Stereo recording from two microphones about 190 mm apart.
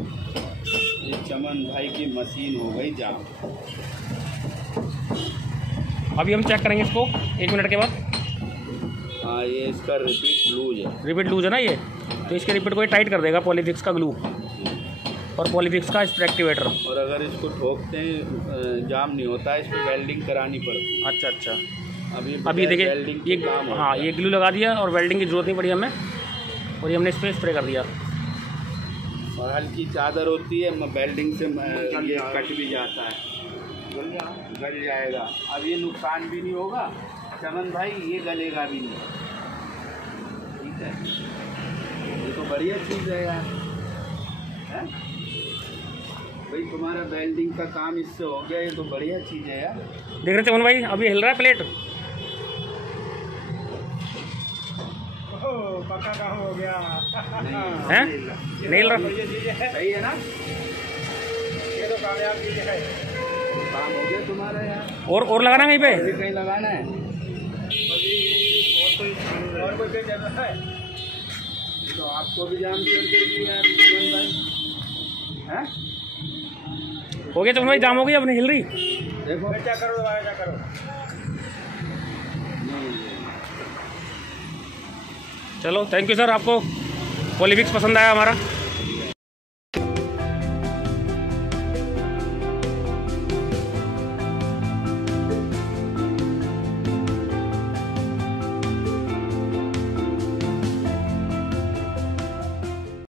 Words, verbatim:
ये चमन भाई की मशीन हो गई जाम। अभी हम चेक करेंगे इसको एक मिनट के बाद। हाँ ये इसका रिपीट लूज है, रिपीट लूज है ना ये, तो इसके रिपीट को ये टाइट कर देगा पॉलीफिक्स का ग्लू और पॉलीफिक्स का एक्टिवेटर। और अगर इसको ठोकते हैं जाम नहीं होता है, इस पर वेल्डिंग करानी पड़ती। अच्छा अच्छा, अभी अभी देखिए ये हाँ ये ग्लू लगा दिया और वेल्डिंग की जरूरत नहीं पड़ी हमें, और ये हमने इस पर स्प्रे कर दिया। और हल्की चादर होती है, वेल्डिंग से ये कट भी जाता है, गल जाएगा। अब ये नुकसान भी नहीं होगा चमन भाई, ये गलेगा भी नहीं। ठीक है, ये तो बढ़िया चीज़ है यार, है भाई तुम्हारा वेल्डिंग का काम इससे हो गया, ये तो बढ़िया चीज़ है यार। देख रहे चमन भाई अभी हिल रहा है प्लेट, पक्का काम हो गया है, नहीं हिल रहा, सही है ना, ये तो कामयाब चीज़ है, काम हो गया तुम्हारा यार। और और लगाना कहीं पे, कहीं लगाना है और कोई कहीं जरूरत है तो आपको भी जाम कर देगी यार चमन भाई, हैं हो गया चमन भाई, जाम हो गई, अब नहीं हिल रही। देखो क्या करो दोबारा क्या करो, चलो थैंक यू सर, आपको पॉलीफिक्स पसंद आया हमारा।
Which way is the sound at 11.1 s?
Centre (ahead or behind).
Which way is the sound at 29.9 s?
30° right (ahead or behind).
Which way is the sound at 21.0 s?
5° left (ahead or behind).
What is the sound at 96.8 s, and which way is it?
Music, centre (ahead or behind).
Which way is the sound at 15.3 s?
Centre (ahead or behind).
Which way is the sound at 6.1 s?
5° right (ahead or behind).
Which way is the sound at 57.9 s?
10° right (ahead or behind).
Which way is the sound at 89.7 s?
Centre (ahead or behind).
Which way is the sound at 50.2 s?
10° right (ahead or behind).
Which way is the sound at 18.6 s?
30° right (ahead or behind).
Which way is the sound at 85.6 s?
Centre (ahead or behind).